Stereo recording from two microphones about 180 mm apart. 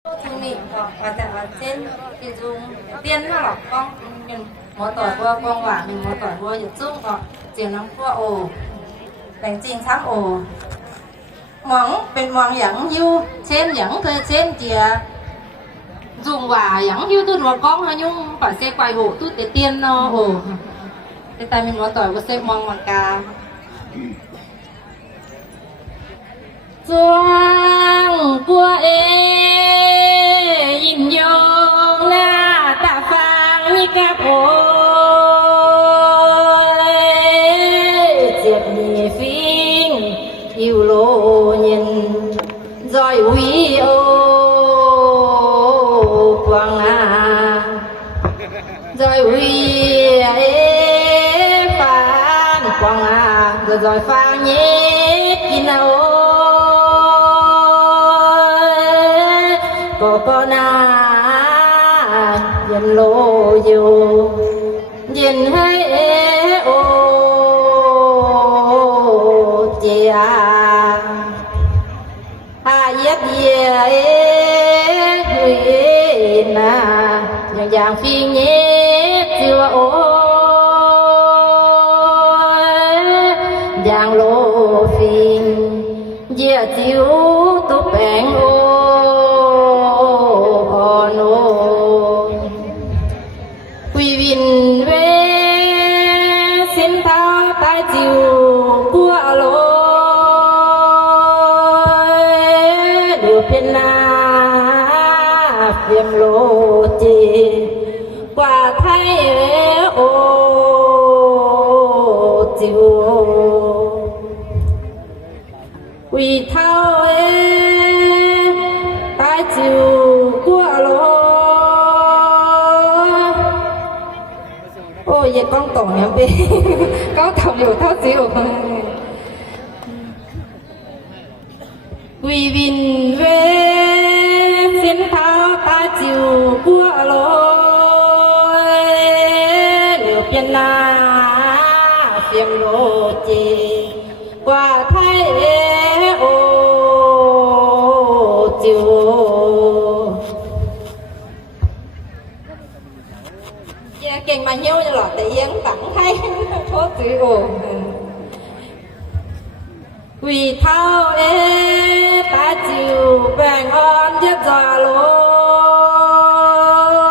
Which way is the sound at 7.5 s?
25° left (ahead or behind).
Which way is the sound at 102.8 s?
30° left (ahead or behind).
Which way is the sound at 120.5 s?
30° left (ahead or behind).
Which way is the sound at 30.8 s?
25° left (ahead or behind).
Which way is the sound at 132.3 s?
30° left (ahead or behind).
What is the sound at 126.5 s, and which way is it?
Speech, 30° left (ahead or behind).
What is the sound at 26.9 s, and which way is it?
Child singing, 15° left (ahead or behind).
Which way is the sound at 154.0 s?
30° left (ahead or behind).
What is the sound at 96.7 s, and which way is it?
Female singing, 25° left (ahead or behind).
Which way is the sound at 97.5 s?
25° left (ahead or behind).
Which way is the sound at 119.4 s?
30° left (ahead or behind).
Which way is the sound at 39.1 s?
30° left (ahead or behind).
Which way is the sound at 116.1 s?
30° left (ahead or behind).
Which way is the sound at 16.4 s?
20° left (ahead or behind).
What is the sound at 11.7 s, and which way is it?
A woman's voice, 15° left (ahead or behind).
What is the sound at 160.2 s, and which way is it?
Female singing, 30° left (ahead or behind).